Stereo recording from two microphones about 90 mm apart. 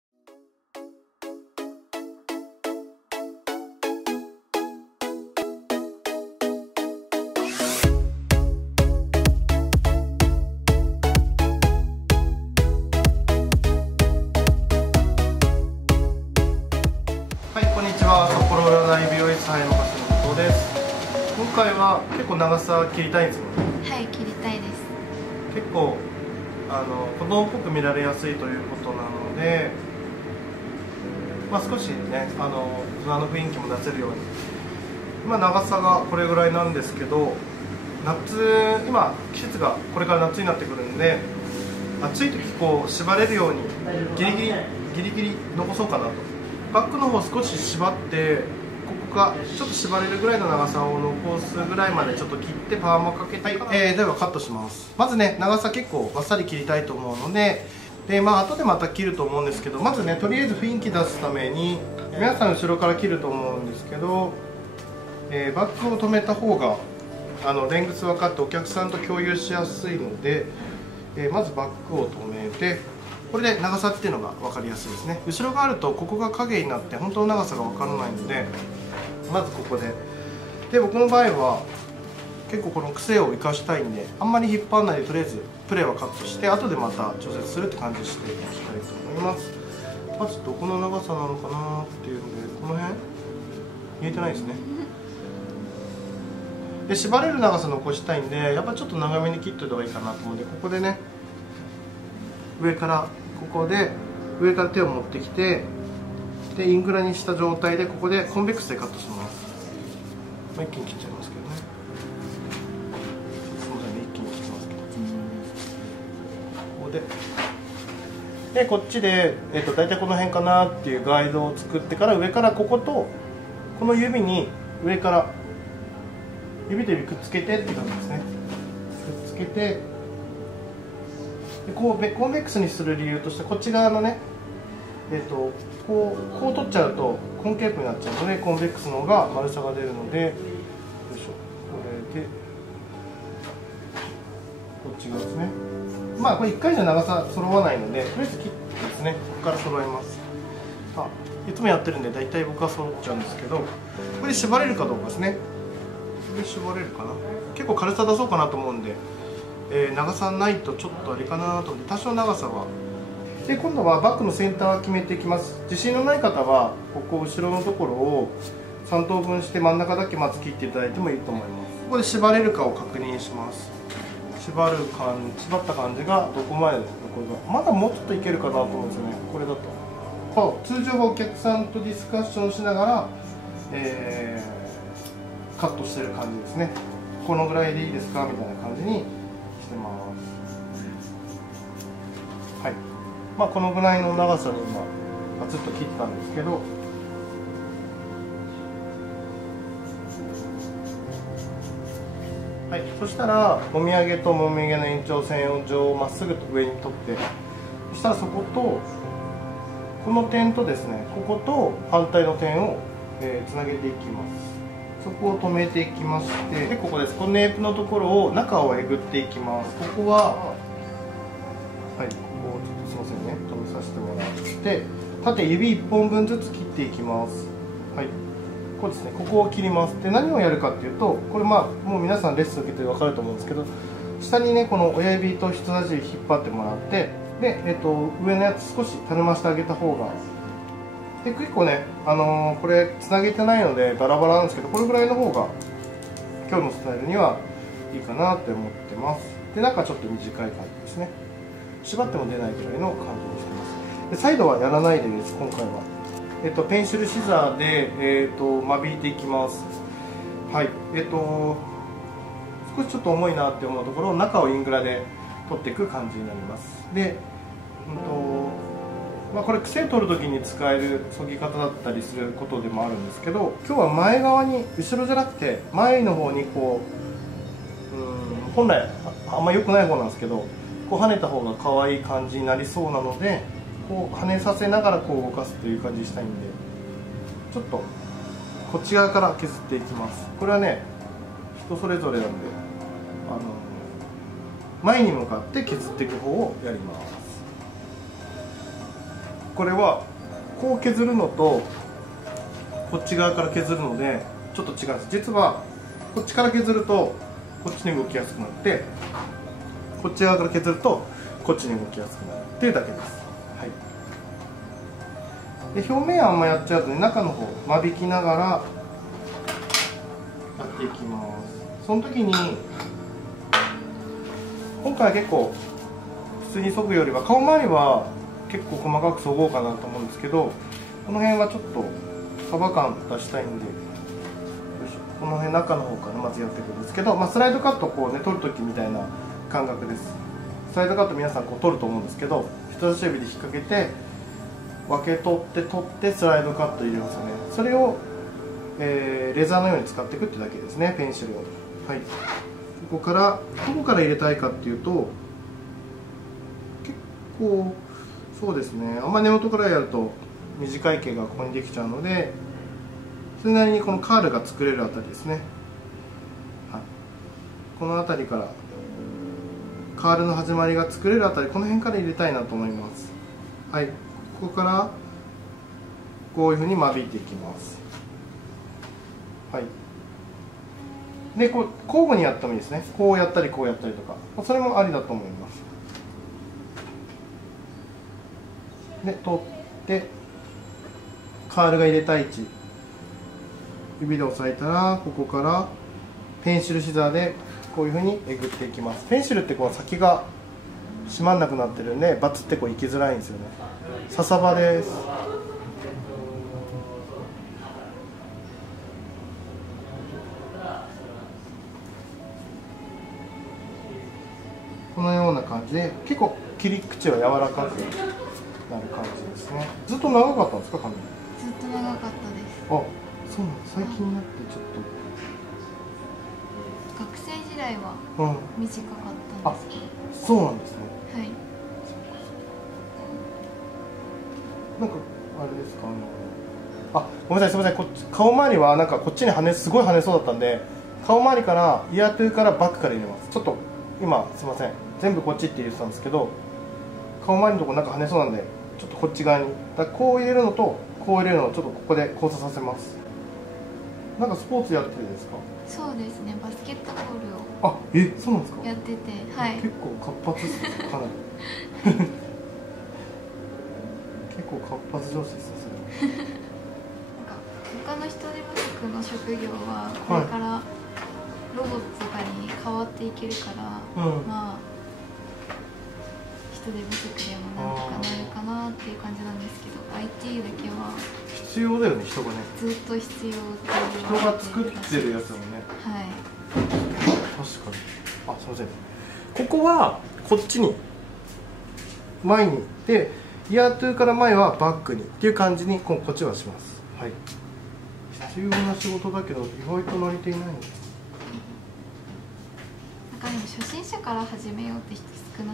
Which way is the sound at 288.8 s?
30° left (ahead or behind).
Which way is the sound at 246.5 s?
25° left (ahead or behind).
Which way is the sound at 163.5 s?
25° left (ahead or behind).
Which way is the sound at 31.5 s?
15° right (ahead or behind).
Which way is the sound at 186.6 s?
25° left (ahead or behind).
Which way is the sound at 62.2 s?
15° left (ahead or behind).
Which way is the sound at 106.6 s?
20° right (ahead or behind).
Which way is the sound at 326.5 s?
20° left (ahead or behind).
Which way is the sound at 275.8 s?
30° left (ahead or behind).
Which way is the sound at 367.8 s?
30° left (ahead or behind).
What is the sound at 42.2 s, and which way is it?
A man's voice, 15° right (ahead or behind).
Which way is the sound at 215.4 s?
20° left (ahead or behind).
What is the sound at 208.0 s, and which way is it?
A man's voice, 30° left (ahead or behind).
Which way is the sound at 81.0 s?
5° right (ahead or behind).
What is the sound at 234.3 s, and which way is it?
Speech, 25° left (ahead or behind).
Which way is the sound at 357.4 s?
35° left (ahead or behind).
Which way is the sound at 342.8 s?
25° left (ahead or behind).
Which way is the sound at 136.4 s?
25° left (ahead or behind).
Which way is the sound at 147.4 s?
25° left (ahead or behind).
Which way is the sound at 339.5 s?
30° left (ahead or behind).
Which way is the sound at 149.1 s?
15° left (ahead or behind).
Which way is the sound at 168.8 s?
25° left (ahead or behind).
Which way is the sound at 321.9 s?
10° left (ahead or behind).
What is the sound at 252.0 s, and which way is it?
Speech, 30° left (ahead or behind).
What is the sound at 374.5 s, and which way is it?
Speech, 30° left (ahead or behind).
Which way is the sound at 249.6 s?
20° left (ahead or behind).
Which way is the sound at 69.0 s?
10° right (ahead or behind).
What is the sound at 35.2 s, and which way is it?
Speech, 15° right (ahead or behind).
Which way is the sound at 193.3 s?
25° left (ahead or behind).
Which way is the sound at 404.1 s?
30° left (ahead or behind).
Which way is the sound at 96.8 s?
10° right (ahead or behind).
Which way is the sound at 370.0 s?
30° left (ahead or behind).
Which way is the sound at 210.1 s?
25° left (ahead or behind).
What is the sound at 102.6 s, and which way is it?
Speech, 20° right (ahead or behind).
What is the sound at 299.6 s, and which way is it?
Speech, 25° left (ahead or behind).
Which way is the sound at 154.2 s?
5° left (ahead or behind).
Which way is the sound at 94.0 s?
10° right (ahead or behind).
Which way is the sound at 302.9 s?
25° left (ahead or behind).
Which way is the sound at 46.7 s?
10° right (ahead or behind).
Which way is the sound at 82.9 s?
5° left (ahead or behind).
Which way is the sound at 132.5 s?
20° left (ahead or behind).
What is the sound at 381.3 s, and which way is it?
Speech, 25° left (ahead or behind).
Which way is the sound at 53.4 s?
Centre (ahead or behind).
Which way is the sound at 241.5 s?
25° left (ahead or behind).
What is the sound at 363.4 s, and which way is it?
Speech, 30° left (ahead or behind).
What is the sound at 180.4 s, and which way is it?
Speech, 25° left (ahead or behind).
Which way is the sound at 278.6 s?
30° left (ahead or behind).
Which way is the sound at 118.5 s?
20° left (ahead or behind).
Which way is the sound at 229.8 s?
25° left (ahead or behind).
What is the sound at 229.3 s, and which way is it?
A man's voice, 25° left (ahead or behind).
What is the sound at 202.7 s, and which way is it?
Speech, 25° left (ahead or behind).